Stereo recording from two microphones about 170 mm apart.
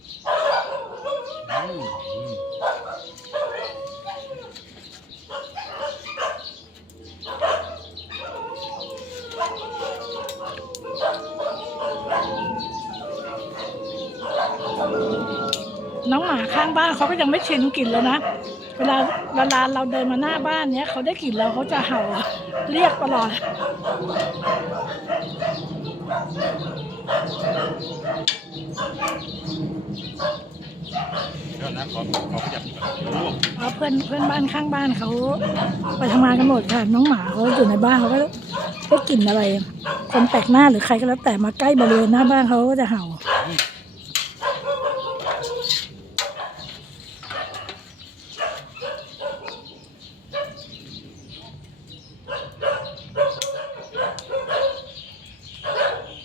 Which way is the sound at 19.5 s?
5° right (ahead or behind).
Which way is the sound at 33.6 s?
Centre (ahead or behind).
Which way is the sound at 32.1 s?
15° right (ahead or behind).